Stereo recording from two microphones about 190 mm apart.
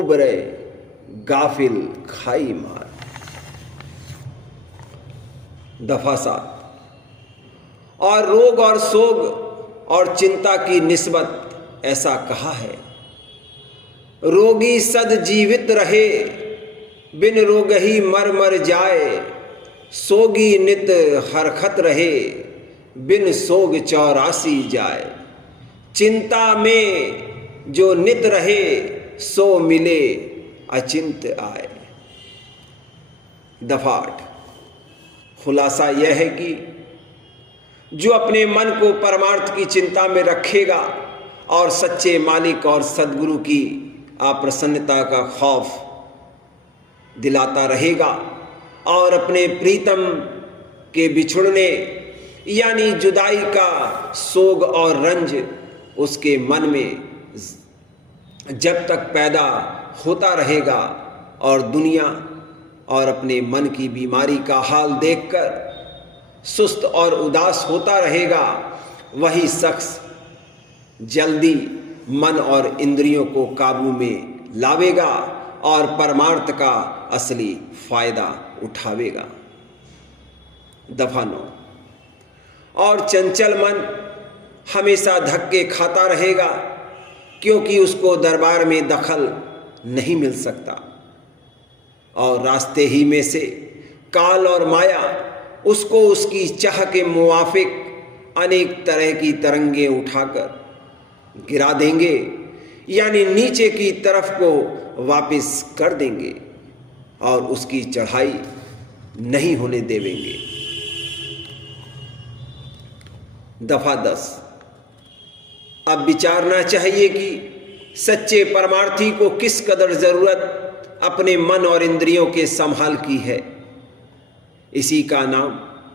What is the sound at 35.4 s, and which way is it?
A man's voice, 55° right (ahead or behind).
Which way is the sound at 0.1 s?
65° right (ahead or behind).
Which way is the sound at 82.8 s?
60° right (ahead or behind).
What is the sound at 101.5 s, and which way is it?
A man's voice, 55° right (ahead or behind).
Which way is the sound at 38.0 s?
50° right (ahead or behind).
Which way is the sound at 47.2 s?
50° right (ahead or behind).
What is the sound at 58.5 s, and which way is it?
A man's voice, 50° right (ahead or behind).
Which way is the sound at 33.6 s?
50° right (ahead or behind).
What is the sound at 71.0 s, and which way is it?
A man's voice, 50° right (ahead or behind).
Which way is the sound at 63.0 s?
50° right (ahead or behind).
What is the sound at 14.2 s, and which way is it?
A man's voice, 50° right (ahead or behind).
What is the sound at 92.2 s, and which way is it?
A man's voice, 55° right (ahead or behind).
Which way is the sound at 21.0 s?
50° right (ahead or behind).